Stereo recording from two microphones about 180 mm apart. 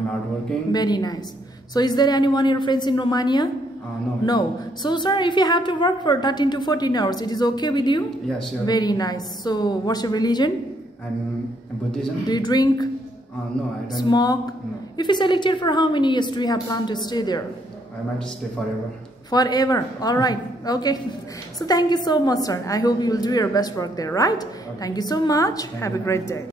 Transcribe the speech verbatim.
Hardworking. Very nice. So is there anyone your friends in Romania? Uh, no. No. So sir, if you have to work for thirteen to fourteen hours, it is okay with you? Yes, sure. Very nice. So what's your religion? I'm Buddhism. Do you drink? Uh, no, I don't. Smoke? No. If you selected, for how many years do you have planned to stay there? I might stay forever. Forever. All right. Okay. So thank you so much, sir. I hope you will do your best work there, right? Okay. Thank you so much. Thank have you. a great day.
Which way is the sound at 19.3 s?
20° left (ahead or behind).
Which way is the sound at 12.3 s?
20° left (ahead or behind).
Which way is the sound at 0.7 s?
25° left (ahead or behind).